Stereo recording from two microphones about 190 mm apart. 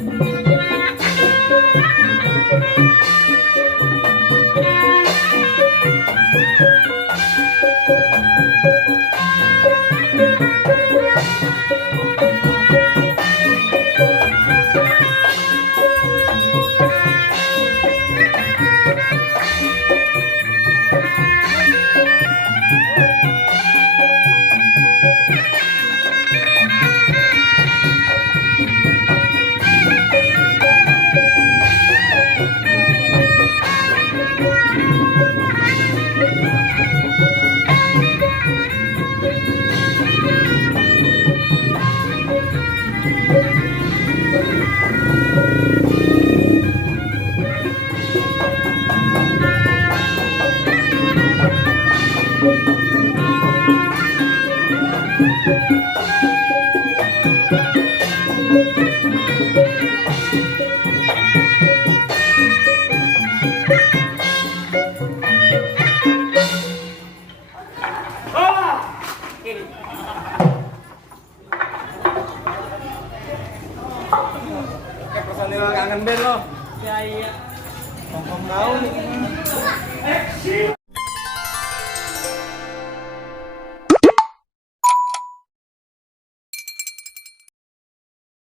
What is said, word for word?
Kangen band lo. Ya iya. Ngomong tahu nih.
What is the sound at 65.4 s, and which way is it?
Music, 20° left (ahead or behind).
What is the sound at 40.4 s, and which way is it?
Music, 35° left (ahead or behind).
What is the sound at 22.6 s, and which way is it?
Music, 40° left (ahead or behind).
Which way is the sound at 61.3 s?
15° left (ahead or behind).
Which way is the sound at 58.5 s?
25° left (ahead or behind).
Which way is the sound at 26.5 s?
60° left (ahead or behind).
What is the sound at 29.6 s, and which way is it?
Music, 55° left (ahead or behind).